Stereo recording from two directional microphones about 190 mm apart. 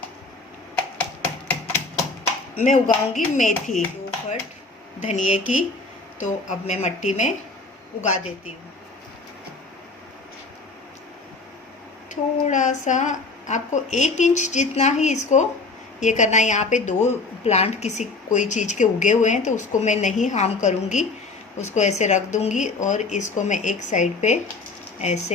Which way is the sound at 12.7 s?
40° left (ahead or behind).